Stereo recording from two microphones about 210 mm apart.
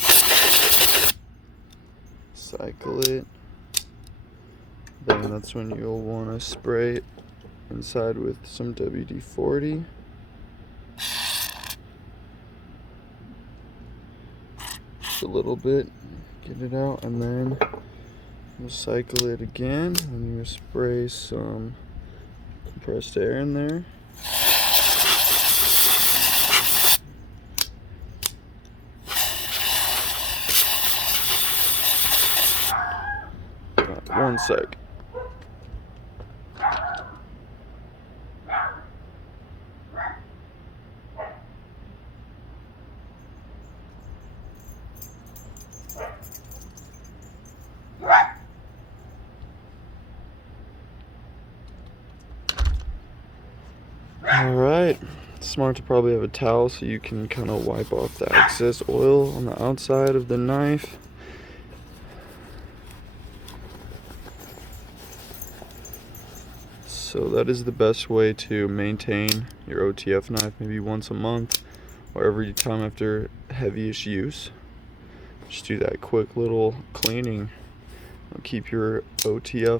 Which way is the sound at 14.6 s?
10° left (ahead or behind).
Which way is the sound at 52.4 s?
20° right (ahead or behind).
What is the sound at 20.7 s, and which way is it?
Speech, 20° left (ahead or behind).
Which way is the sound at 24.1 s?
5° left (ahead or behind).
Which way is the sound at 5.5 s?
Centre (ahead or behind).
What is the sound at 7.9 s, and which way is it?
Speech, 15° left (ahead or behind).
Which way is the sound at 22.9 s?
35° left (ahead or behind).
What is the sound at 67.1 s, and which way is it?
Speech, 5° left (ahead or behind).